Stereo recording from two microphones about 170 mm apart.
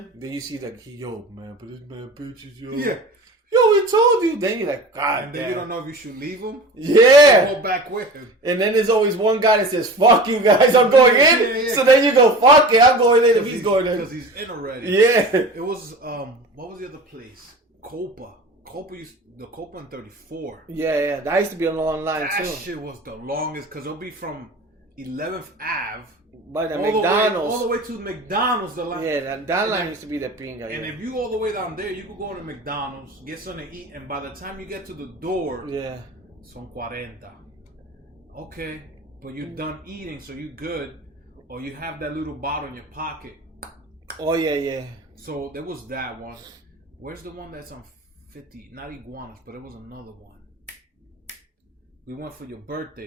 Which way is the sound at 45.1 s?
60° right (ahead or behind).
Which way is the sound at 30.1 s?
15° right (ahead or behind).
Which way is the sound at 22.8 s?
55° right (ahead or behind).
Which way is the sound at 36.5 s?
60° right (ahead or behind).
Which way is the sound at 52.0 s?
60° right (ahead or behind).